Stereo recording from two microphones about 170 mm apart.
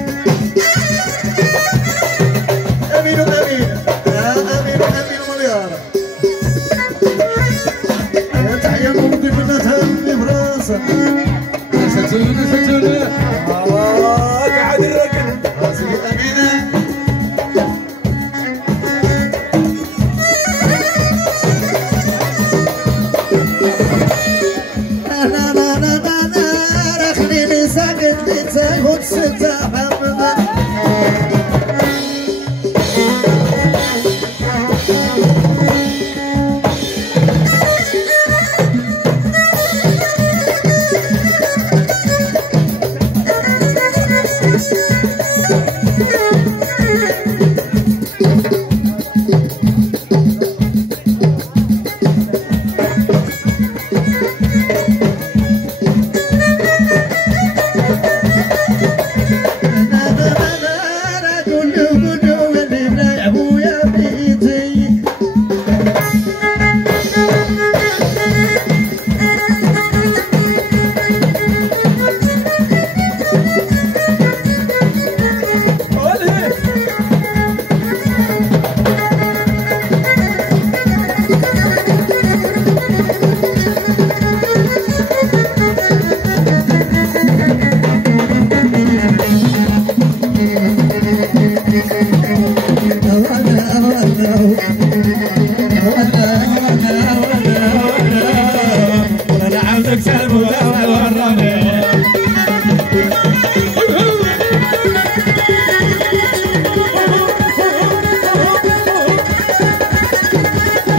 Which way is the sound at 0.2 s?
20° right (ahead or behind).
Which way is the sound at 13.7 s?
30° right (ahead or behind).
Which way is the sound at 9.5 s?
20° right (ahead or behind).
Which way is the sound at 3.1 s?
15° right (ahead or behind).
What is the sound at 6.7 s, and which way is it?
Music, 20° right (ahead or behind).